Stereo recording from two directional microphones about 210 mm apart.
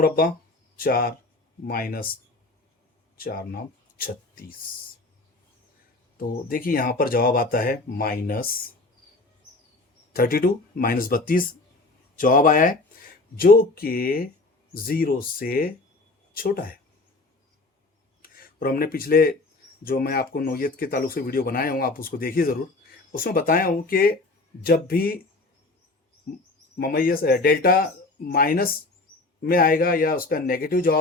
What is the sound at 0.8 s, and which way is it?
Speech, 45° left (ahead or behind).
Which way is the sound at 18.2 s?
45° left (ahead or behind).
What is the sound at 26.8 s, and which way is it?
Speech, 45° left (ahead or behind).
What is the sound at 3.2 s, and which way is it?
Speech, 45° left (ahead or behind).